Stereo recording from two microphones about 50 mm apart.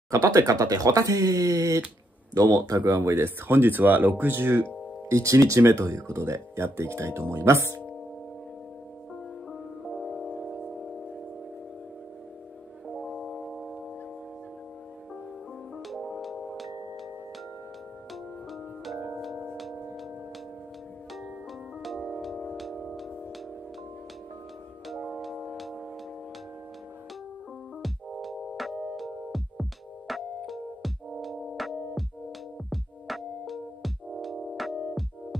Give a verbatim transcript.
片手片手ホタテ。どうも、たくあんボーイです。本日はろくじゅういちにちめということでやっていきたいと思います。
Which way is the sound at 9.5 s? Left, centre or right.
Centre.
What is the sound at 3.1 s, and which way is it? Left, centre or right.
Speech, right.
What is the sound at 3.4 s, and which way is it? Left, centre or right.
Speech, right.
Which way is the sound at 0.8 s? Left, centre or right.
Right.